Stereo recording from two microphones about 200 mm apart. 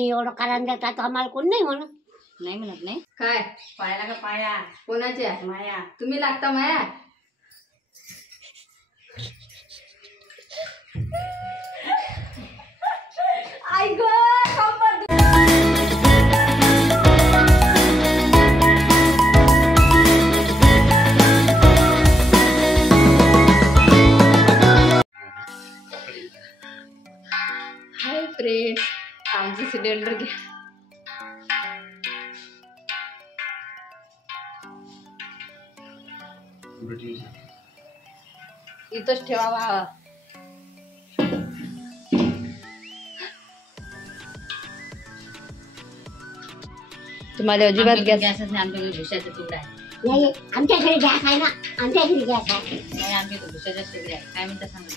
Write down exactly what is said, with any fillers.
एवढं करंजा टाका आम्हाला कोण नाही म्हणत नाही म्हणत नाही काय पायाला का पाया कोणाच्या माया तुम्ही लागता माया आई गो हाय फ्रेंड आमचं सिलेंडर घ्या इथंच ठेवावा तुम्हाला अजिबात गॅस नाही आमच्याकडे भुशाचा तुकडा आहे नाही आमच्याकडे गॅस आहे ना आमच्याकडे गॅस आहे नाही आमच्याकडे भुशाचा शेगडी आहे काय म्हणता सांगा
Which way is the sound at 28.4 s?
5° left (ahead or behind).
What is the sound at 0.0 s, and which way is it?
Speech, 5° right (ahead or behind).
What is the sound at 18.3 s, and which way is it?
Music, centre (ahead or behind).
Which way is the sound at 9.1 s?
30° right (ahead or behind).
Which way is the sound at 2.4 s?
25° right (ahead or behind).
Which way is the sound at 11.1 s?
10° right (ahead or behind).